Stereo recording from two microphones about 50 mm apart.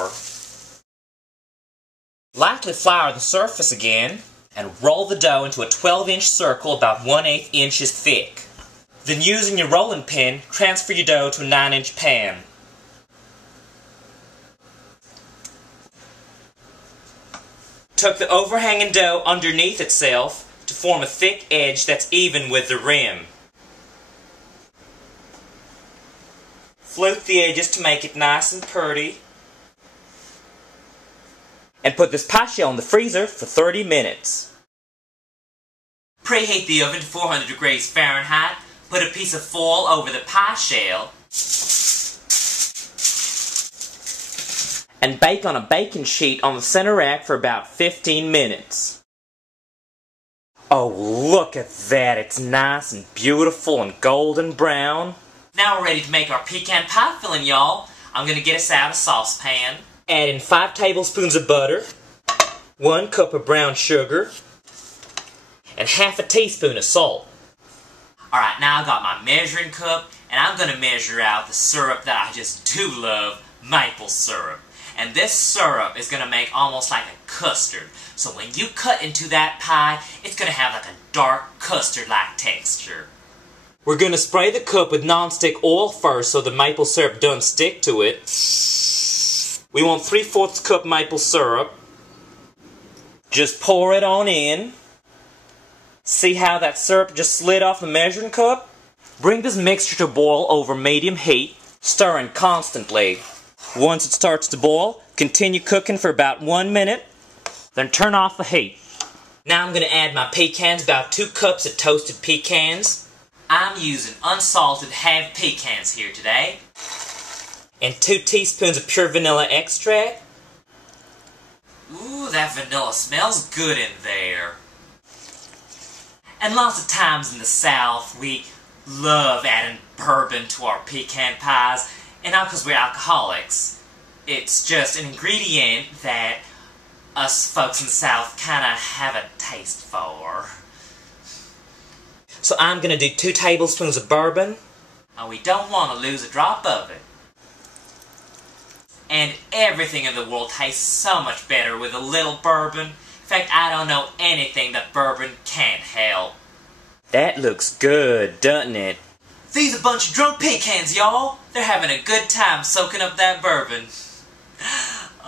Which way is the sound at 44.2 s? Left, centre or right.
Centre.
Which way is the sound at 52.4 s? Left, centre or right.
Centre.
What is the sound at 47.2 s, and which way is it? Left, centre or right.
Speech, left.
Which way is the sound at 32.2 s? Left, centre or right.
Centre.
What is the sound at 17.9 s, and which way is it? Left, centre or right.
Speech, centre.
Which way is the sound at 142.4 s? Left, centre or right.
Centre.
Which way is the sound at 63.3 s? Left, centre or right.
Centre.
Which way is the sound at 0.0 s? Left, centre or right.
Centre.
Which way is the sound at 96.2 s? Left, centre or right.
Centre.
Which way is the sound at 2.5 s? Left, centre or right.
Centre.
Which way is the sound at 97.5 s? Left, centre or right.
Centre.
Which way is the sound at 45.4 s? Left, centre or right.
Left.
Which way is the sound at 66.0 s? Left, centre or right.
Centre.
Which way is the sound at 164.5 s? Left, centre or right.
Centre.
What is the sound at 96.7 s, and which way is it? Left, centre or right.
Speech, left.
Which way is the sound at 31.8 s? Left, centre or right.
Left.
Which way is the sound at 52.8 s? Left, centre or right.
Centre.